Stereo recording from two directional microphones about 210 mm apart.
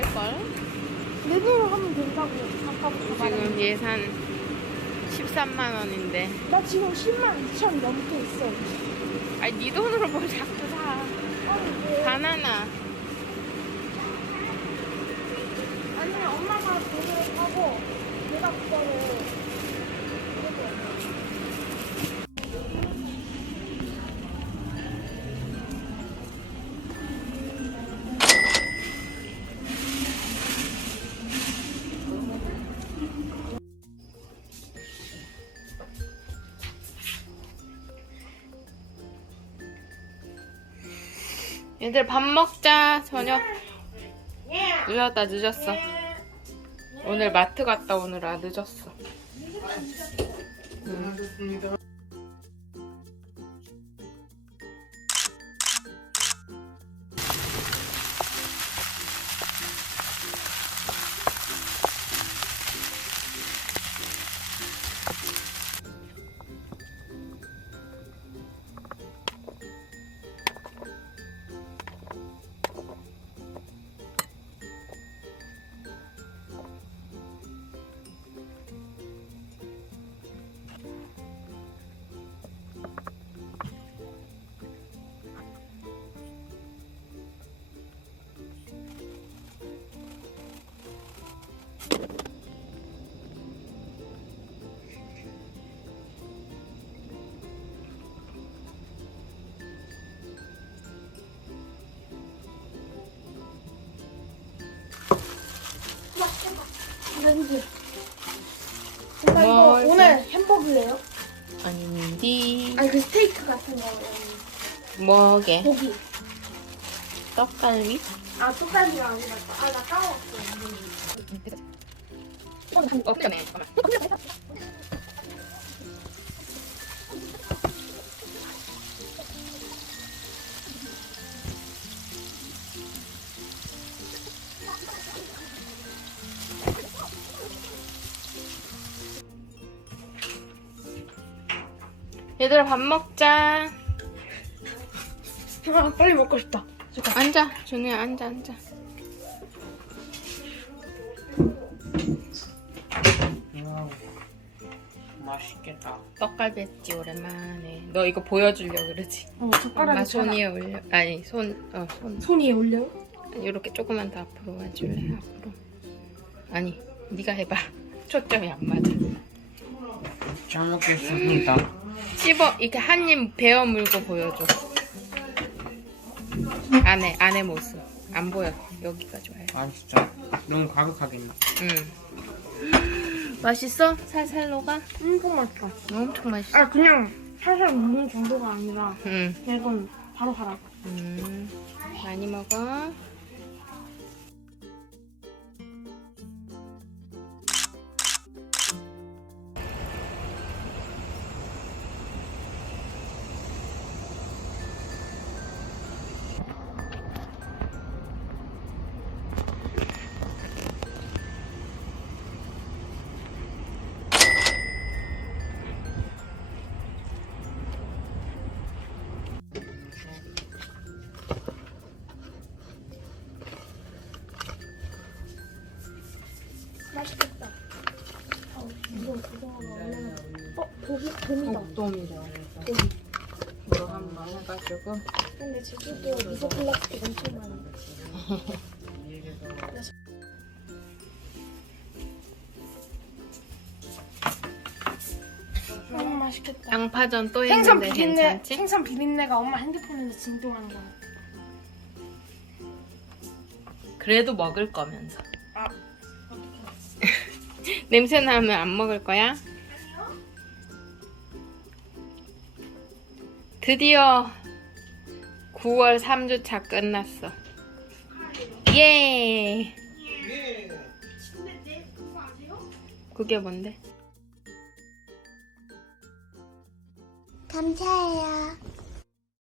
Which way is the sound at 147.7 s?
Centre (ahead or behind).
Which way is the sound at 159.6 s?
25° right (ahead or behind).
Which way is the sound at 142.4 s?
10° left (ahead or behind).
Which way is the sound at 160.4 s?
Centre (ahead or behind).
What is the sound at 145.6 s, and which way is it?
Speech, 45° left (ahead or behind).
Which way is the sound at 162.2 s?
30° right (ahead or behind).